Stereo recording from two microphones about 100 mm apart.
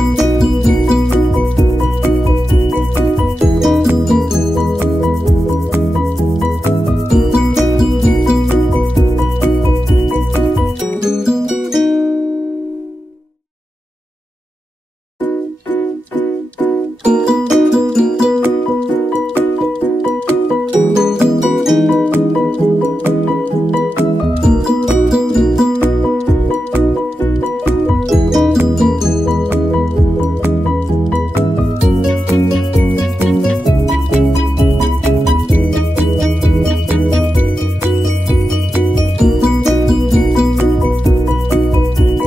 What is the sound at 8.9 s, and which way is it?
Music, 35° left (ahead or behind).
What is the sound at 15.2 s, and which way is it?
Music, 15° left (ahead or behind).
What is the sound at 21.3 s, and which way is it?
Music, centre (ahead or behind).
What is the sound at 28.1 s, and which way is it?
Music, centre (ahead or behind).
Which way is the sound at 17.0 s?
5° right (ahead or behind).